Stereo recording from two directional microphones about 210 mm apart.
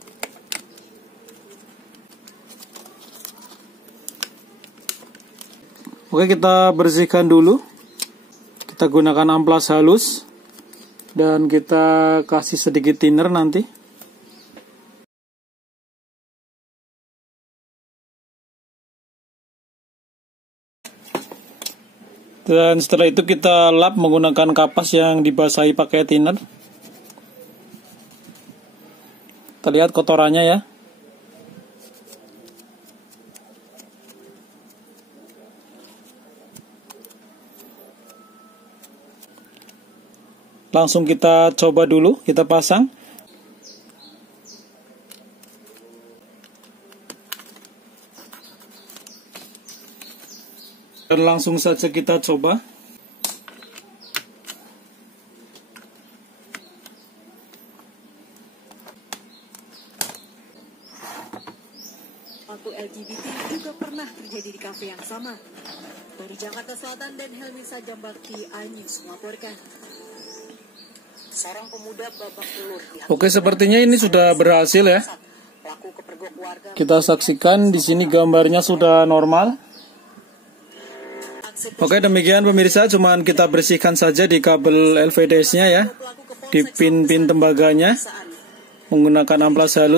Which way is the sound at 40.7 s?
30° right (ahead or behind).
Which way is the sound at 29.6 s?
25° right (ahead or behind).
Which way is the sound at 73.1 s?
50° right (ahead or behind).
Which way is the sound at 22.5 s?
30° right (ahead or behind).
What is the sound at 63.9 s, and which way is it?
Bird, 15° left (ahead or behind).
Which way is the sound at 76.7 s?
25° right (ahead or behind).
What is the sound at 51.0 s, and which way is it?
Speech, 50° right (ahead or behind).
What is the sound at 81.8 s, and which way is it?
A man's voice, 50° right (ahead or behind).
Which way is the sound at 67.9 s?
15° left (ahead or behind).